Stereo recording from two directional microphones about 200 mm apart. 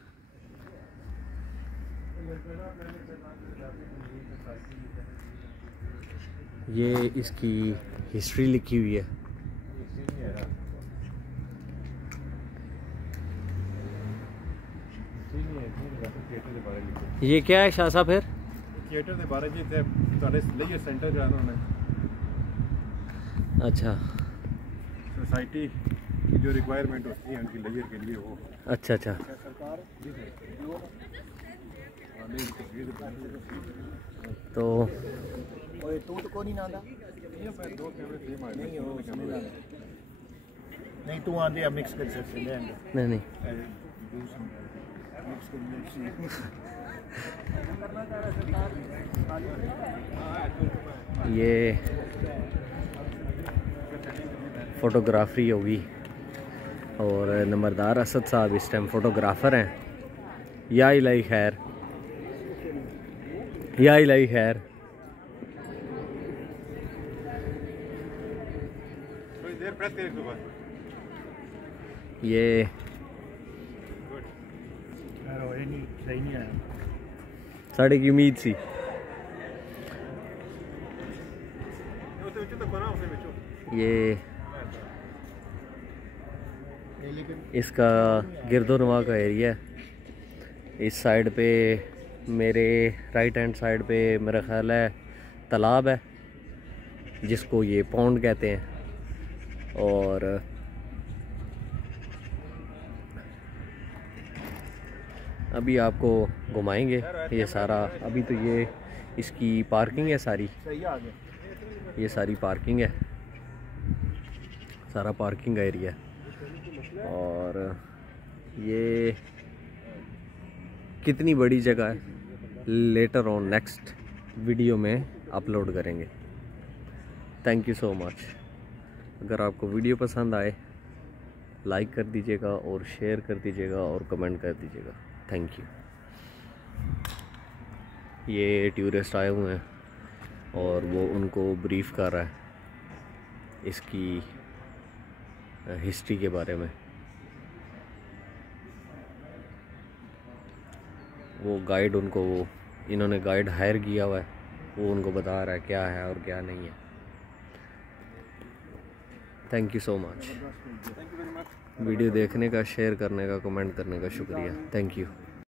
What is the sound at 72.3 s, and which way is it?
Speech, 5° right (ahead or behind).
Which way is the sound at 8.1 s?
Centre (ahead or behind).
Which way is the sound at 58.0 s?
15° left (ahead or behind).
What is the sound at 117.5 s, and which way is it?
Speech, 5° right (ahead or behind).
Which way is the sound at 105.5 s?
5° right (ahead or behind).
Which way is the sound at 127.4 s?
10° right (ahead or behind).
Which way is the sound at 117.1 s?
20° right (ahead or behind).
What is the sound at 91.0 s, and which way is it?
Speech, 5° right (ahead or behind).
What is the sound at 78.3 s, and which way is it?
Speech, centre (ahead or behind).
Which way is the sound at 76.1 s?
65° right (ahead or behind).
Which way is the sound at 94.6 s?
5° right (ahead or behind).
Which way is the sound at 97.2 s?
10° right (ahead or behind).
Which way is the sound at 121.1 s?
15° right (ahead or behind).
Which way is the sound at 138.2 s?
5° right (ahead or behind).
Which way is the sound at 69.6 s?
5° right (ahead or behind).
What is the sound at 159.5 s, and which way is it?
Speech, centre (ahead or behind).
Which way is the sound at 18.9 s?
15° left (ahead or behind).